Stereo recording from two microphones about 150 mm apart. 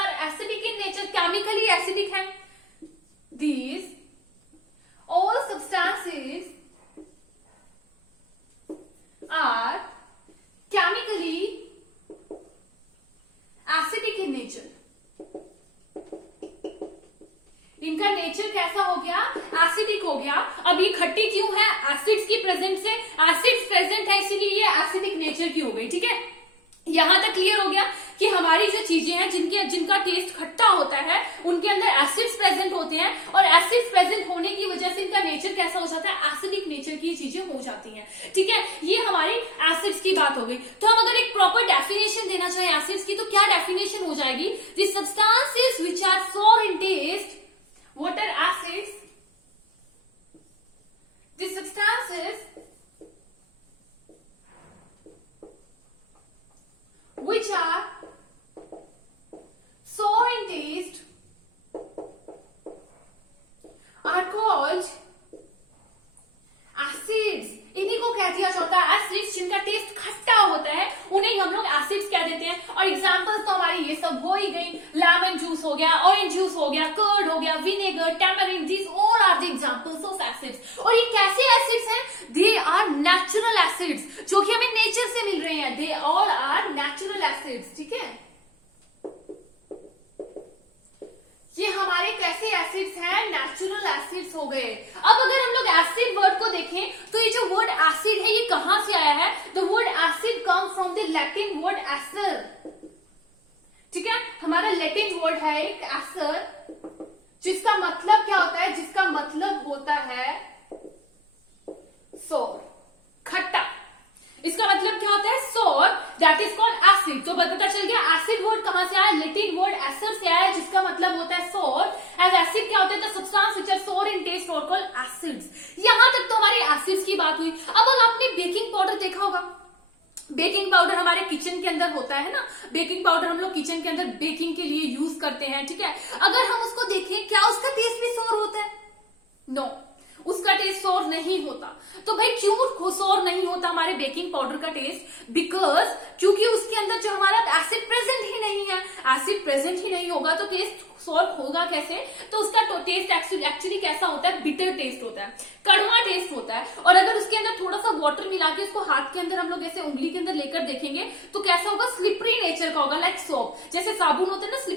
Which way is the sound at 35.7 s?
45° left (ahead or behind).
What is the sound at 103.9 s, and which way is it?
A woman's voice, centre (ahead or behind).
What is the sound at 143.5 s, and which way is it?
A woman's voice, 15° left (ahead or behind).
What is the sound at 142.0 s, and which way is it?
A woman's voice, 30° left (ahead or behind).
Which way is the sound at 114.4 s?
30° left (ahead or behind).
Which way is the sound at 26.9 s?
50° left (ahead or behind).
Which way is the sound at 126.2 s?
30° left (ahead or behind).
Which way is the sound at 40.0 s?
55° left (ahead or behind).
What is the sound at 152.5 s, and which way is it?
A woman's voice, 40° left (ahead or behind).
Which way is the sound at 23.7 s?
40° left (ahead or behind).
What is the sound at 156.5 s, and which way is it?
A woman's voice, 25° left (ahead or behind).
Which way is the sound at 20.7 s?
45° left (ahead or behind).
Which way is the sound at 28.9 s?
35° left (ahead or behind).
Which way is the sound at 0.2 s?
Centre (ahead or behind).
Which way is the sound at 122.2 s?
35° left (ahead or behind).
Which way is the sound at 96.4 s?
25° left (ahead or behind).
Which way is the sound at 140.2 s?
25° left (ahead or behind).